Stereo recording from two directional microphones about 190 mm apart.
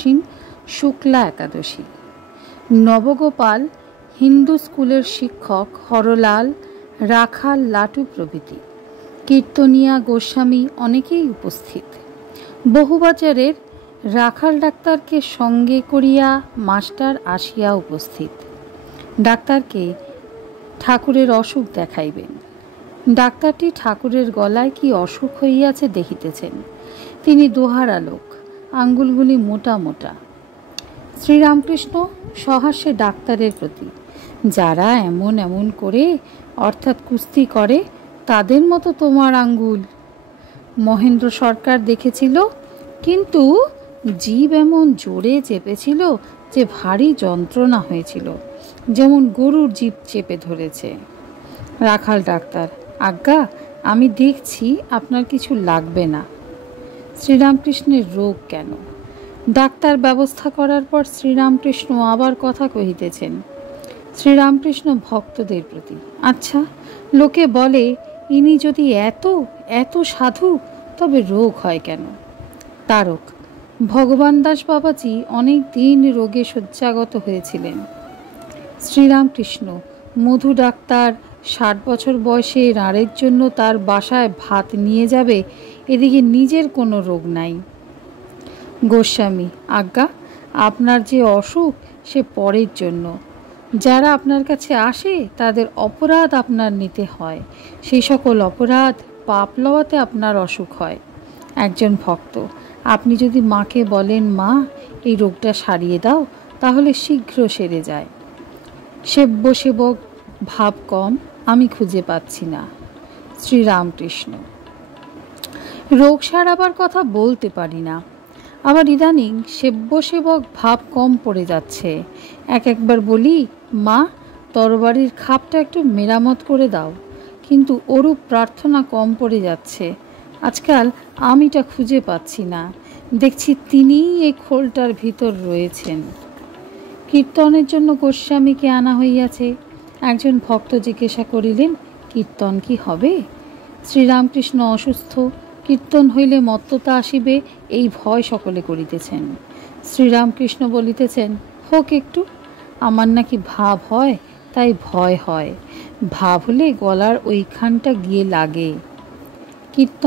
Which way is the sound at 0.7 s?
45° right (ahead or behind).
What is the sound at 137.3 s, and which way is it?
Speech, 45° right (ahead or behind).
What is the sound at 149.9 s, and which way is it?
Speech, 50° right (ahead or behind).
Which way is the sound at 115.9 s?
45° right (ahead or behind).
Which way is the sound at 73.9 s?
45° right (ahead or behind).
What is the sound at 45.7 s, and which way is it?
A woman's voice, 50° right (ahead or behind).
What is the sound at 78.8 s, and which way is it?
A woman's voice, 50° right (ahead or behind).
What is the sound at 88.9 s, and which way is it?
A woman's voice, 45° right (ahead or behind).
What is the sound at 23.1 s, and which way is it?
A woman's voice, 50° right (ahead or behind).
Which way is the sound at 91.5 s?
50° right (ahead or behind).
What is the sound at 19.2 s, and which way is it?
A woman's voice, 55° right (ahead or behind).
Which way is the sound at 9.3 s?
50° right (ahead or behind).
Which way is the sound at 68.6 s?
50° right (ahead or behind).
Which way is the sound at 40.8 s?
40° right (ahead or behind).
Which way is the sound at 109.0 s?
50° right (ahead or behind).